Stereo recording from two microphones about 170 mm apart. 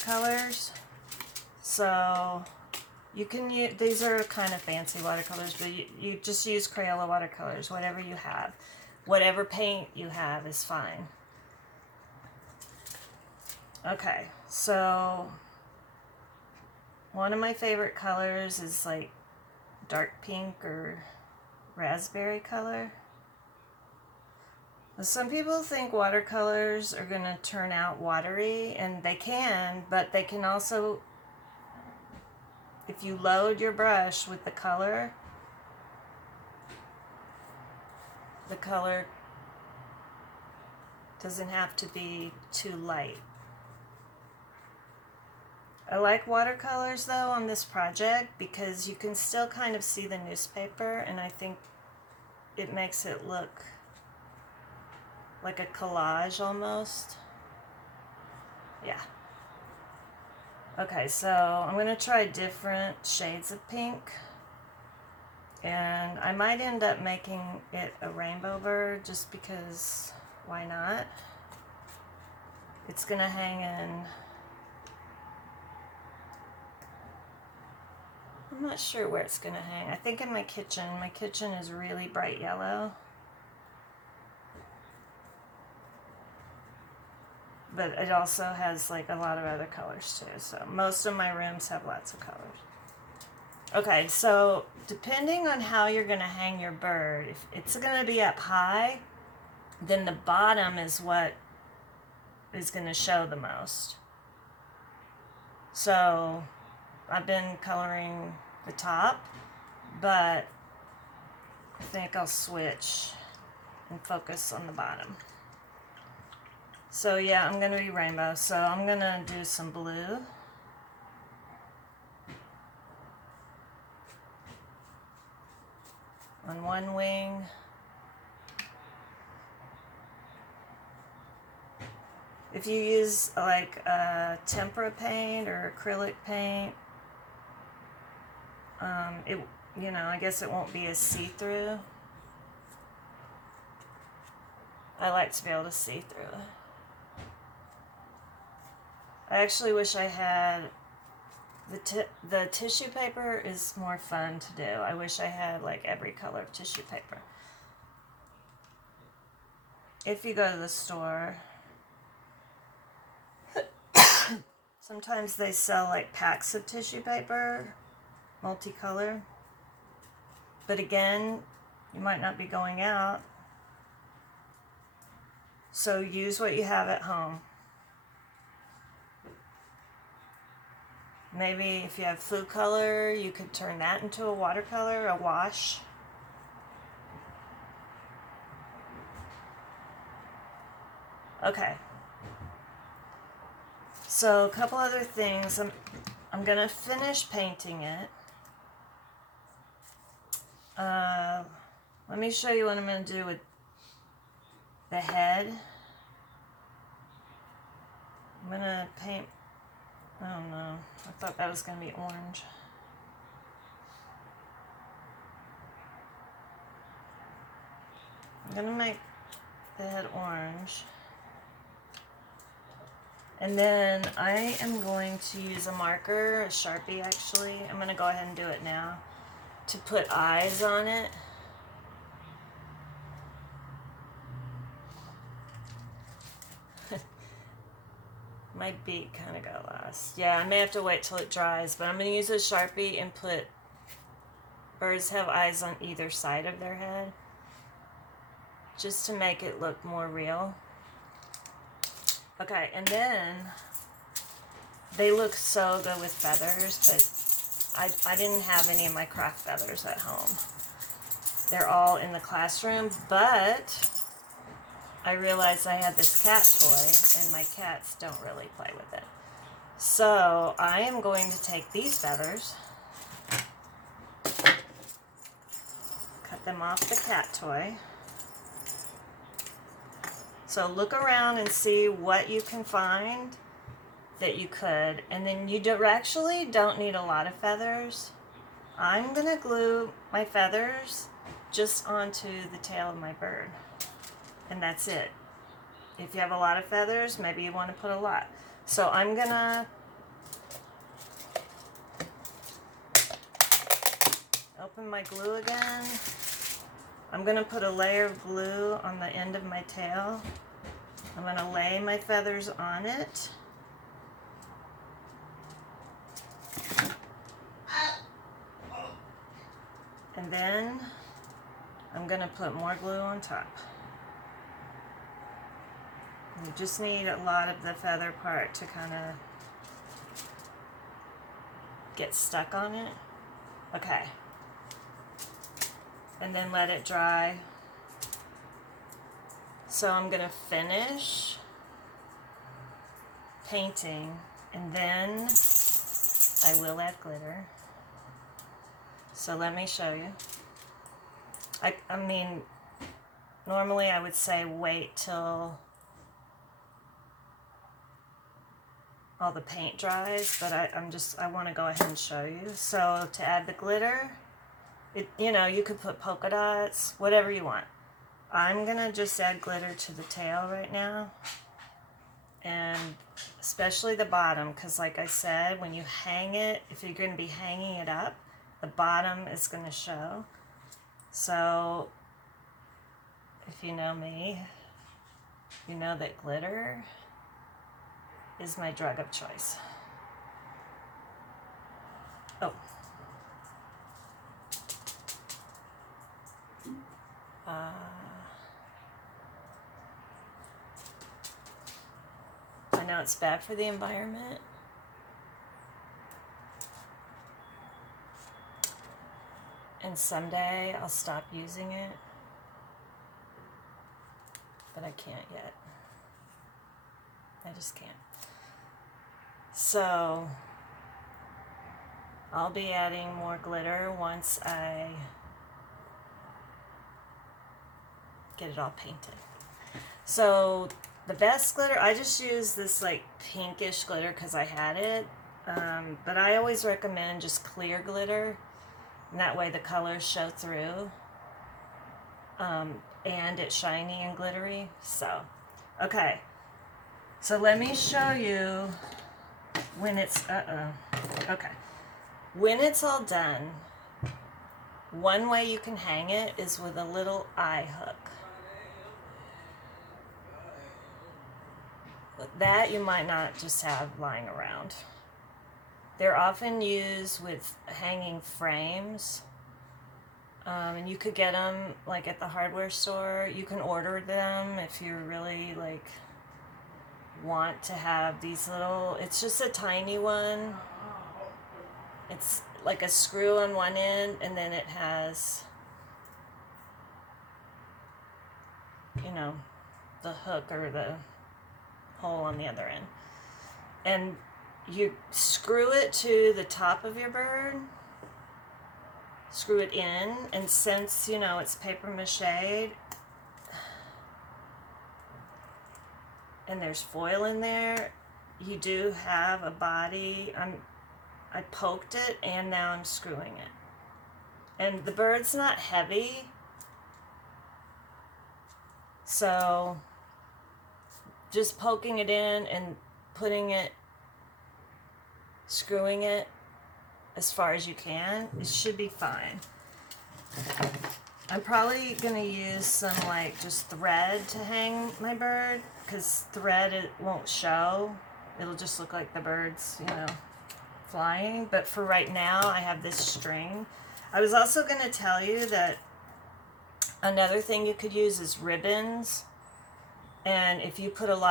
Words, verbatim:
colors. So you can use, these are kind of fancy watercolors, but you, you just use Crayola watercolors, whatever you have. Whatever paint you have is fine. Okay, so one of my favorite colors is like dark pink or raspberry color. Some people think watercolors are going to turn out watery, and they can, but they can also, if you load your brush with the color, the color doesn't have to be too light. I like watercolors though on this project because you can still kind of see the newspaper, and I think it makes it look like a collage almost. Yeah. Okay, so I'm going to try different shades of pink, and I might end up making it a rainbow bird just because why not? It's going to hang in, I'm not sure where it's going to hang. I think in my kitchen. My kitchen is really bright yellow. But it also has like a lot of other colors too. So most of my rooms have lots of colors. Okay, so depending on how you're going to hang your bird, if it's going to be up high, then the bottom is what is going to show the most. So I've been coloring the top, but I think I'll switch and focus on the bottom. So yeah, I'm going to be rainbow. So I'm going to do some blue. On one wing. If you use like a tempera paint or acrylic paint, um, it, you know, I guess it won't be as see-through. I like to be able to see through it. I actually wish I had, the, t the tissue paper is more fun to do. I wish I had like every color of tissue paper. If you go to the store, sometimes they sell like packs of tissue paper, multicolor. But again, you might not be going out. So use what you have at home. Maybe if you have food color, you could turn that into a watercolor, a wash. Okay. So a couple other things. I'm, I'm going to finish painting it. Uh, let me show you what I'm going to do with the head. I'm going to paint, I don't know, I thought that was going to be orange. I'm going to make the head orange. And then I am going to use a marker, a Sharpie actually. I'm going to go ahead and do it now to put eyes on it. My beak kind of got lost. Yeah, I may have to wait till it dries, but I'm going to use a Sharpie and put, birds have eyes on either side of their head, just to make it look more real. Okay, and then they look so good with feathers, but I, I didn't have any of my craft feathers at home. They're all in the classroom, but I realized I had this cat toy, and my cats don't really play with it. So I am going to take these feathers, cut them off the cat toy. So look around and see what you can find that you could, and then you do, actually don't need a lot of feathers. I'm going to glue my feathers just onto the tail of my bird. And that's it. If you have a lot of feathers, maybe you want to put a lot. So I'm gonna open my glue again. I'm gonna put a layer of glue on the end of my tail. I'm gonna lay my feathers on it. And then I'm gonna put more glue on top. You just need a lot of the feather part to kind of get stuck on it. Okay. And then let it dry. So I'm going to finish painting, and then I will add glitter. So let me show you. I, I mean, normally I would say wait till all the paint dries, but I, I'm just, I want to go ahead and show you. So to add the glitter, it, you know, you could put polka dots, whatever you want. I'm going to just add glitter to the tail right now, and especially the bottom, because like I said, when you hang it, if you're going to be hanging it up, the bottom is going to show. So if you know me, you know that glitter is my drug of choice. Oh. Uh, I know it's bad for the environment. And someday I'll stop using it. But I can't yet. I just can't. So I'll be adding more glitter once I get it all painted. So the best glitter, I just use this like pinkish glitter because I had it, um, but I always recommend just clear glitter, and that way the colors show through, um, and it's shiny and glittery. So okay, so let me show you when it's uh-oh okay when it's all done. One way you can hang it is with a little eye hook. That you might not just have lying around. They're often used with hanging frames, um, and you could get them like at the hardware store. You can order them if you really like want to have these little, it's just a tiny one. It's like a screw on one end, and then it has, you know, the hook or the hole on the other end, and you screw it to the top of your bird, screw it in, and since you know it's paper mache and there's foil in there, you do have a body. I'm I poked it and now I'm screwing it, and the bird's not heavy, so just poking it in and putting it, screwing it as far as you can, it should be fine. I'm probably going to use some like just thread to hang my bird, because thread it won't show. It'll just look like the bird's, you know, flying. But for right now, I have this string. I was also going to tell you that another thing you could use is ribbons. And if you put a lot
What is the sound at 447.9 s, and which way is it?
A woman's voice, 20° left (ahead or behind).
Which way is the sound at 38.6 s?
25° left (ahead or behind).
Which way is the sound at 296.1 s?
25° left (ahead or behind).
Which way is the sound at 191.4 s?
25° left (ahead or behind).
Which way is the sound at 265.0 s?
25° left (ahead or behind).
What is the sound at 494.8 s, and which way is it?
Speech, 25° left (ahead or behind).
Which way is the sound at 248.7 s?
25° left (ahead or behind).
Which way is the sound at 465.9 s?
20° left (ahead or behind).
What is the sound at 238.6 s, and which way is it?
Speech, 20° left (ahead or behind).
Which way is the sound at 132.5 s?
20° left (ahead or behind).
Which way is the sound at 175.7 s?
20° left (ahead or behind).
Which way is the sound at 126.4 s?
25° left (ahead or behind).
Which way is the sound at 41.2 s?
25° left (ahead or behind).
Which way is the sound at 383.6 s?
25° left (ahead or behind).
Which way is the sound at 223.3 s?
20° left (ahead or behind).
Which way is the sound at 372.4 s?
25° left (ahead or behind).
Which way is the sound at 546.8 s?
25° left (ahead or behind).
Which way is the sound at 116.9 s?
25° left (ahead or behind).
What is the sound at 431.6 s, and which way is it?
A woman's voice, 20° left (ahead or behind).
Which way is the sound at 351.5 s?
25° left (ahead or behind).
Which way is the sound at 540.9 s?
20° left (ahead or behind).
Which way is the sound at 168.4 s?
20° left (ahead or behind).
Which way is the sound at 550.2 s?
25° left (ahead or behind).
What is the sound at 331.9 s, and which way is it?
A woman's voice, 25° left (ahead or behind).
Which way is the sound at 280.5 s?
20° left (ahead or behind).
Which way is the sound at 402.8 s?
25° left (ahead or behind).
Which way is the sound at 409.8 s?
20° left (ahead or behind).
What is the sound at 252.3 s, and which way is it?
Speech, 20° left (ahead or behind).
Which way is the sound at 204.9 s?
20° left (ahead or behind).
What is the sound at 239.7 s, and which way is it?
Speech, 20° left (ahead or behind).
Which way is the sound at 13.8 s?
20° left (ahead or behind).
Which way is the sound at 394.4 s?
15° right (ahead or behind).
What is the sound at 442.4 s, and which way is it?
A woman's voice, 25° left (ahead or behind).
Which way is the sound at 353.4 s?
25° left (ahead or behind).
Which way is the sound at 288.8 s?
20° left (ahead or behind).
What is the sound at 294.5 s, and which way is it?
Speech, 25° left (ahead or behind).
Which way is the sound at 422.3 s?
35° left (ahead or behind).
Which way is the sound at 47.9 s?
20° left (ahead or behind).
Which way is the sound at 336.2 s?
25° left (ahead or behind).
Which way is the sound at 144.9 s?
25° left (ahead or behind).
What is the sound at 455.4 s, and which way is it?
Speech, 25° left (ahead or behind).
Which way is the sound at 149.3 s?
25° left (ahead or behind).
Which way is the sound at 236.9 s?
20° left (ahead or behind).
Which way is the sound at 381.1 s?
20° left (ahead or behind).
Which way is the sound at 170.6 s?
20° left (ahead or behind).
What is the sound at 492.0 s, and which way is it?
Speech, 20° left (ahead or behind).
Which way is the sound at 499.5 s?
25° left (ahead or behind).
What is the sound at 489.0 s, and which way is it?
Speech, 25° left (ahead or behind).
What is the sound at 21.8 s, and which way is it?
Speech, 20° left (ahead or behind).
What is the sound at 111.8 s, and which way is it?
A woman's voice, 25° left (ahead or behind).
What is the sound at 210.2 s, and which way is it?
Speech, 20° left (ahead or behind).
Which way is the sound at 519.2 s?
20° left (ahead or behind).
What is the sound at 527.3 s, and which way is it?
Speech, 25° left (ahead or behind).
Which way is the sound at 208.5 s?
20° left (ahead or behind).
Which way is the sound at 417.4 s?
20° left (ahead or behind).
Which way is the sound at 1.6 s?
25° left (ahead or behind).